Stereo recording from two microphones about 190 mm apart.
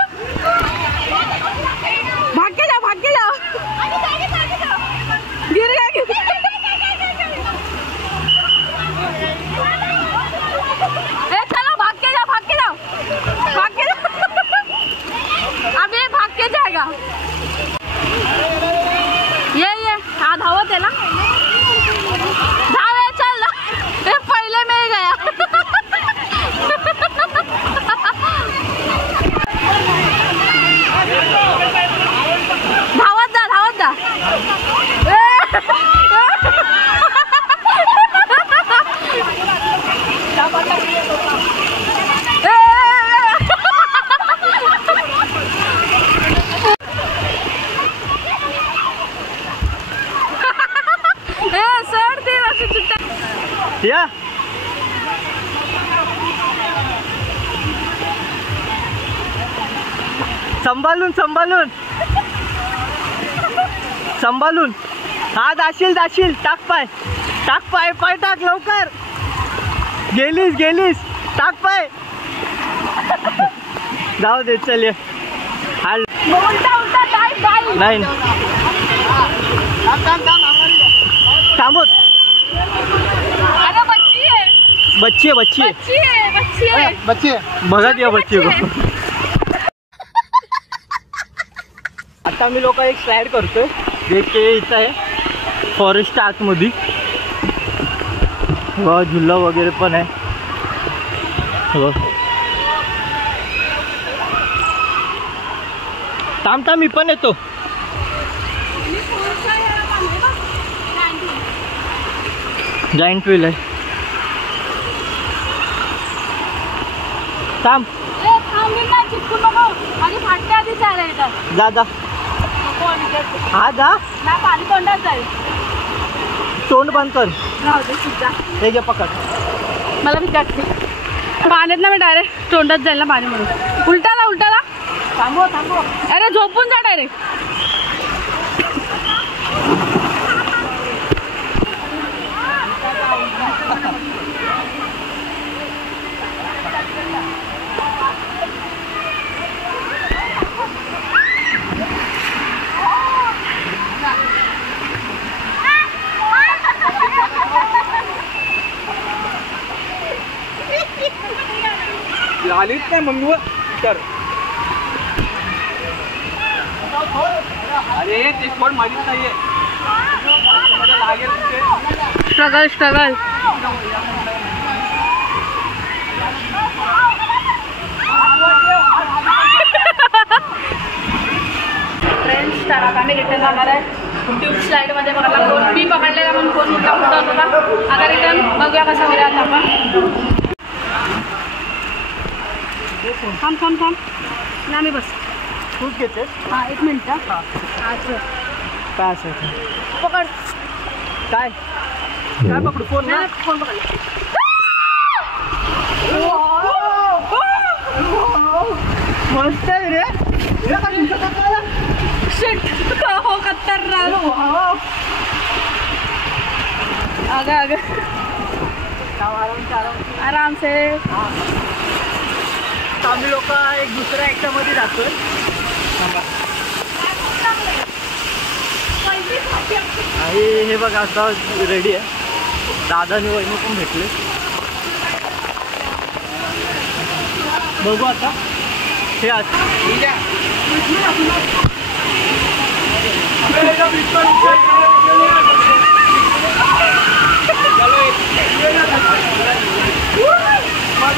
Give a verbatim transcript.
भाग के जाओ, भाग के जाओ, गिर गया, गिर गया। चलो भाग के जाओ, भाग के जाओ, भाग के जाओ। अब ये भाग के जाएगा। ये ये आधावत है ना, धावे चल, ये पहले में ही गया। धावत जा, धावत जा। या संभालून संभालून संभालून हा जाशील जाशील टाक पाय टाक पाय पाय टाक लवकर गेलीस गेलीस टाक पाय जाऊ दे चल ये उल्टा उल्टा डाई डाई नाही थांबत अरे बच्ची है बच्ची है बच्ची है बच्ची है बच्ची है बच्ची है बघा दिया बच्ची को आता मी लोक एक स्लाइड करतोय जे के इथं आहे फॉरेस्ट आतमध्ये वा झुला वगैरे पण आहे थांब थांब मी पण येतो जाइंट व्हील आहे थांब ए थांब ना चिपकू नको आधी फाटते आधी चालायचं जा जा हा जा ना पाणी तोंडात जाईल तोंड बंद कर राहू दे सुद्धा हे घे पकड मला भी वाटते पाण्यात ना मी डायरेक्ट तोंडात जाईल ना पाणी म्हणून उलटा ना उलटा ना थांबव थांबव अरे झोपून जा डायरेक्ट आलीच नाही मम्मी तर अरे ते कोण मारीत नाहीये स्ट्रगल स्ट्रगल फ्रेंड्स तर आता आम्ही रिटर्न जाणार आहे ट्यूब स्लाइड मध्ये बघायला कोण मी पकडलेला पण कोण मोठा मोठा होता आता रिटर्न बघूया कसा होईल आता आपण थांब थांब थांब ना मी बस तूच घेते हां एक मिनिट हां अच्छा काय असं पकड काय काय पकड फोन ना फोन पकड मस्त आहे रे हे का तुमचं पकडलं शिट हो खतरनाक आगे आगे आराम से आराम से आम्ही लोक एक दुसऱ्या ह्याच्यामध्ये जातोय आणि हे बघा आता रेडी आहे दादा आणि वहिनी पण भेटले बघू आता हे आज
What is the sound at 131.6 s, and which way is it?
Speech, 15° right (ahead or behind).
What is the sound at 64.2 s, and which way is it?
Speech, 5° right (ahead or behind).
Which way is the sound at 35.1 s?
5° right (ahead or behind).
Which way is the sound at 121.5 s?
20° left (ahead or behind).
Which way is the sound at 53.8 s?
10° right (ahead or behind).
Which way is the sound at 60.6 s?
5° right (ahead or behind).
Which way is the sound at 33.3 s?
5° right (ahead or behind).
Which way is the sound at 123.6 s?
15° left (ahead or behind).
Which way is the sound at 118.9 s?
25° left (ahead or behind).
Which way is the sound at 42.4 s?
5° right (ahead or behind).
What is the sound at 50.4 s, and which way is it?
Vehicle, centre (ahead or behind).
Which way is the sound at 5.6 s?
20° left (ahead or behind).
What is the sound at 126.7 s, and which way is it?
Speech, 15° left (ahead or behind).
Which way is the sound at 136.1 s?
25° right (ahead or behind).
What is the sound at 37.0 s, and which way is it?
Snicker, 10° left (ahead or behind).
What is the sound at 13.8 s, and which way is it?
Vehicle, 15° left (ahead or behind).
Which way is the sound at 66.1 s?
Centre (ahead or behind).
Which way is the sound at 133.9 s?
20° right (ahead or behind).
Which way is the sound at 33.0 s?
15° left (ahead or behind).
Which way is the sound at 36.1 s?
15° left (ahead or behind).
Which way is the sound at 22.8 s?
Centre (ahead or behind).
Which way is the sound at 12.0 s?
10° right (ahead or behind).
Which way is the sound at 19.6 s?
5° right (ahead or behind).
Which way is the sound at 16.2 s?
5° right (ahead or behind).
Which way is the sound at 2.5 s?
15° left (ahead or behind).